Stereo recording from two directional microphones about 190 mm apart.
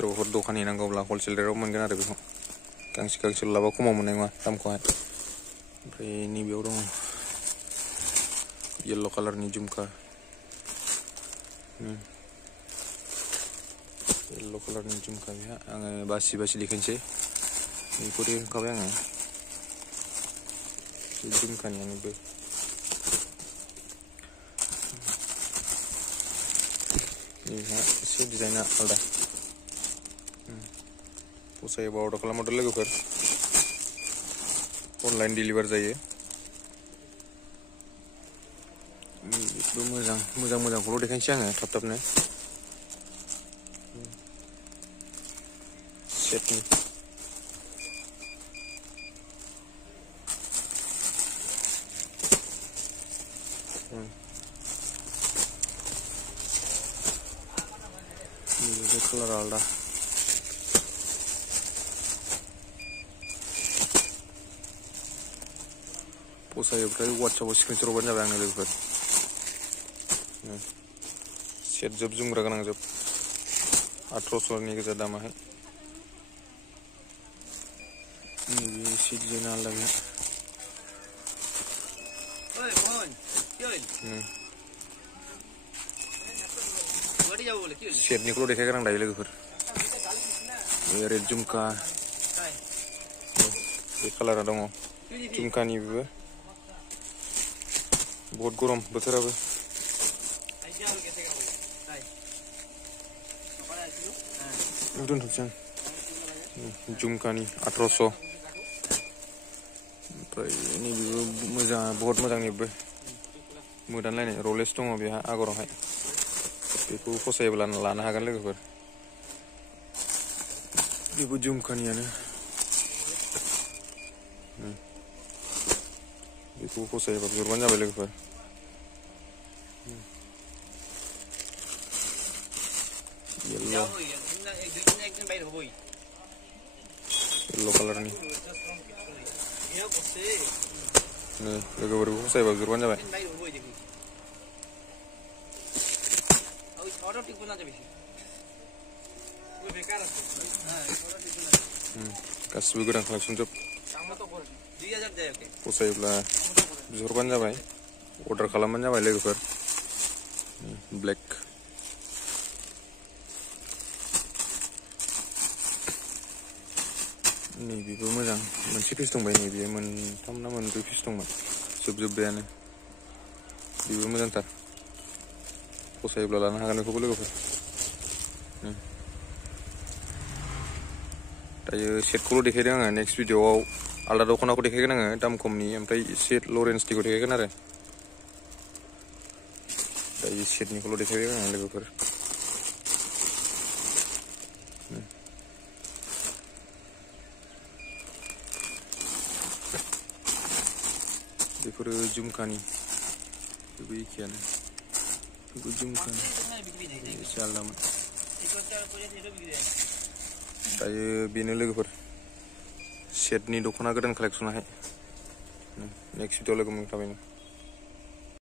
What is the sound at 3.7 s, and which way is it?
Speech, 20° left (ahead or behind).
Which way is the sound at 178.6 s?
5° right (ahead or behind).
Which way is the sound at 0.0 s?
5° left (ahead or behind).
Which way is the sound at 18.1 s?
20° right (ahead or behind).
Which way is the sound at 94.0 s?
5° right (ahead or behind).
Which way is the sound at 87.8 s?
10° right (ahead or behind).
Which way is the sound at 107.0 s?
5° right (ahead or behind).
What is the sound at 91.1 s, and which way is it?
Speech, 10° right (ahead or behind).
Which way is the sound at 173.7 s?
10° right (ahead or behind).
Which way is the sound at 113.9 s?
5° right (ahead or behind).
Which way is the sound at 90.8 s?
Centre (ahead or behind).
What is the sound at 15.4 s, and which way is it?
Speech, 5° right (ahead or behind).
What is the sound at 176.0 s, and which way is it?
Speech, 10° right (ahead or behind).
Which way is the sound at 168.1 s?
15° right (ahead or behind).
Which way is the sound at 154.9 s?
65° right (ahead or behind).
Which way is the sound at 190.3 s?
15° right (ahead or behind).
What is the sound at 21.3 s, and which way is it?
Speech, 10° right (ahead or behind).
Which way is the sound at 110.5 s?
Centre (ahead or behind).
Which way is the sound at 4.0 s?
30° left (ahead or behind).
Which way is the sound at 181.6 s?
5° right (ahead or behind).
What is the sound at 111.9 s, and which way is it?
Speech, 10° right (ahead or behind).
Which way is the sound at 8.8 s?
5° right (ahead or behind).